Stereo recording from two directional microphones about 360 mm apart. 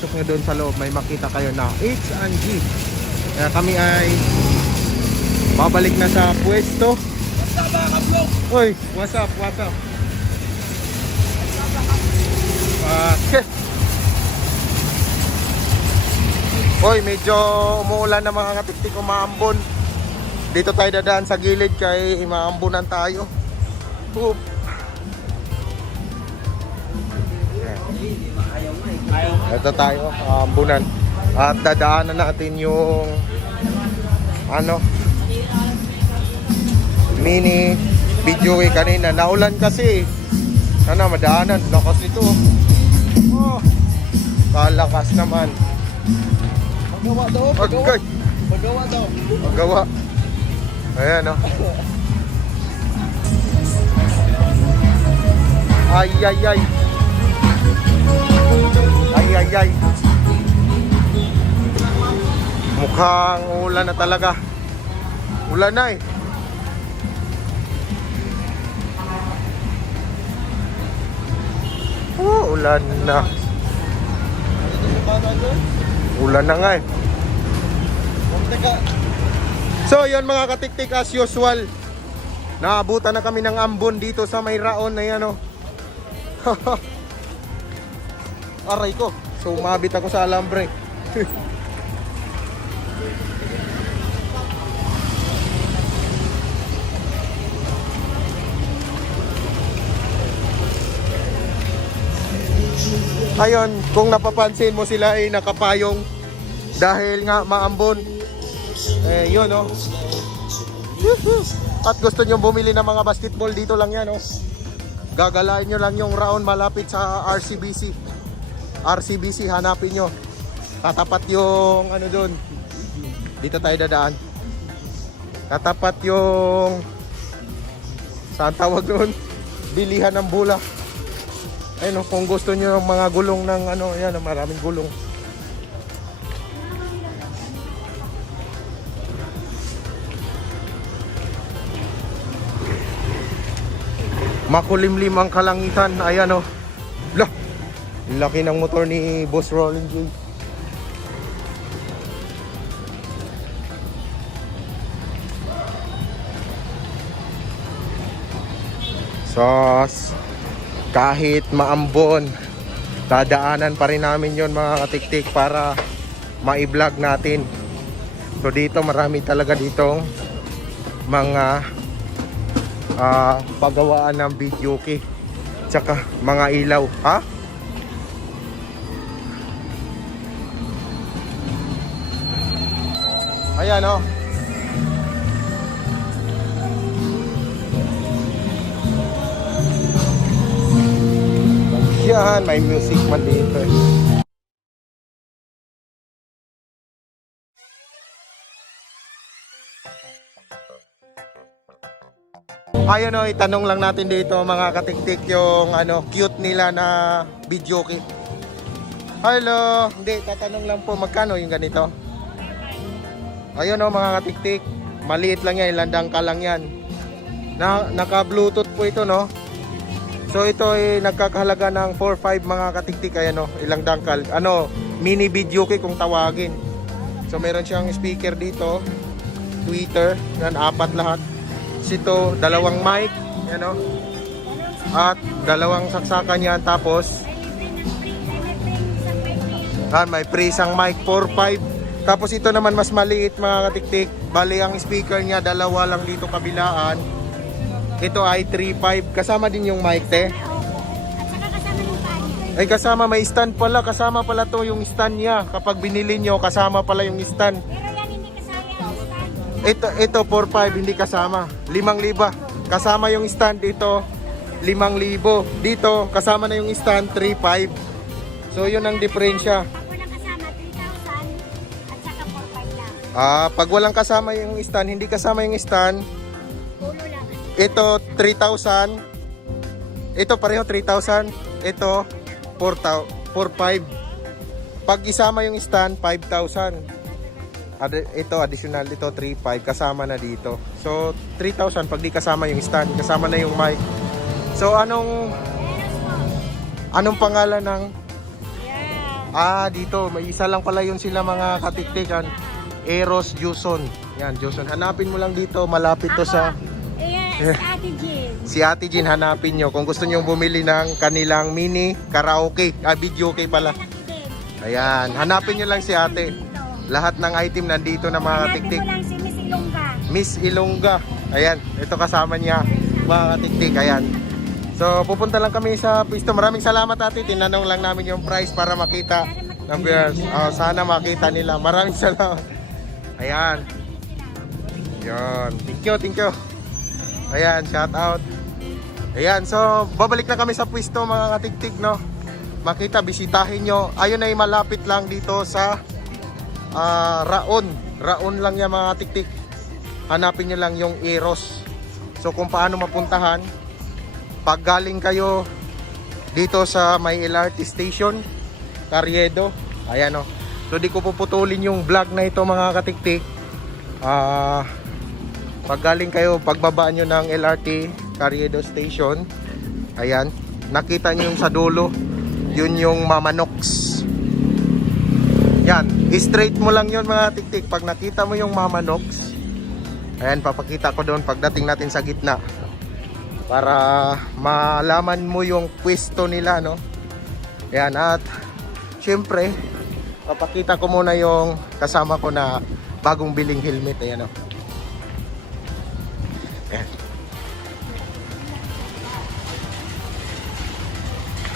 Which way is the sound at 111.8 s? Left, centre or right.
Centre.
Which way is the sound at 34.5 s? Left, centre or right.
Centre.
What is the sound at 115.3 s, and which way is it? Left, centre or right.
Speech, centre.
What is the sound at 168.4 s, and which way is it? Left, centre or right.
Speech, centre.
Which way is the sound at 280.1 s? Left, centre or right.
Centre.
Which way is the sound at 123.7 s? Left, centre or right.
Centre.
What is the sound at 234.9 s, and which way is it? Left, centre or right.
Speech, centre.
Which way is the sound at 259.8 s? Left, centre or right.
Centre.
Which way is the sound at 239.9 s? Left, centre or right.
Centre.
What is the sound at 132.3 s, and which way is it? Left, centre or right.
Speech, centre.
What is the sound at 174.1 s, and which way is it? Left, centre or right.
Speech, centre.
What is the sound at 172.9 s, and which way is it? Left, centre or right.
Speech, centre.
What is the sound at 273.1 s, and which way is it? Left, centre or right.
A man's voice, centre.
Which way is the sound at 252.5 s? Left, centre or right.
Centre.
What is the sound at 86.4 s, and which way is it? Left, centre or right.
Speech, centre.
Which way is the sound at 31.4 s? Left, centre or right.
Centre.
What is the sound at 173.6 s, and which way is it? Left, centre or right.
Speech, centre.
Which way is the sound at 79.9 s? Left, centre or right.
Centre.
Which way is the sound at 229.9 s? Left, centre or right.
Centre.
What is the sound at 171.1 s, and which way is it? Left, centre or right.
Speech, centre.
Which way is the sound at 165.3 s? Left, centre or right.
Centre.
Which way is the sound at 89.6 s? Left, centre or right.
Centre.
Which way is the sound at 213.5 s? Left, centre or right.
Centre.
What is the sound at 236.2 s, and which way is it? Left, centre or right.
Speech, centre.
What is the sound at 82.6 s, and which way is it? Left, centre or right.
Speech, centre.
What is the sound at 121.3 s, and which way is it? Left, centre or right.
Speech, centre.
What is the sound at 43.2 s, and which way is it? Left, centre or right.
Music, centre.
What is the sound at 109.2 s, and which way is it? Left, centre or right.
Speech, centre.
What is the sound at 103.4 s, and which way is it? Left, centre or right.
Speech, centre.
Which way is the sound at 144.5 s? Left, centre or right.
Centre.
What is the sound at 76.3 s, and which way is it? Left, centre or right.
Speech, centre.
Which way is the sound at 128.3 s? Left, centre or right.
Centre.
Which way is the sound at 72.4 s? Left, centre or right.
Centre.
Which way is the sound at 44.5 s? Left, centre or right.
Centre.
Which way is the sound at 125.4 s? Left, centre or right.
Centre.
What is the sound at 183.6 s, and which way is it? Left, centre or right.
Speech, centre.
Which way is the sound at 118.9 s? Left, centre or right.
Centre.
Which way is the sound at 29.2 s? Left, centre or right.
Centre.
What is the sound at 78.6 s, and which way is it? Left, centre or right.
Speech, left.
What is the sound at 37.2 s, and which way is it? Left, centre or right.
Speech, centre.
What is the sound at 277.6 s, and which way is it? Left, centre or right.
A man's voice, centre.